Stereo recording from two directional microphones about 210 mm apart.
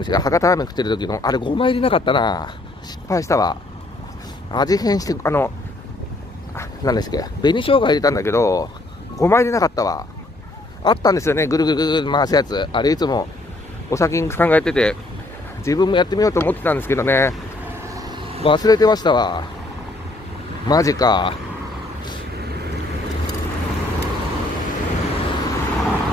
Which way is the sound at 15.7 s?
20° left (ahead or behind).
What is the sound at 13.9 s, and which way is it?
Speech, 15° left (ahead or behind).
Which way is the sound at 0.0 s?
20° left (ahead or behind).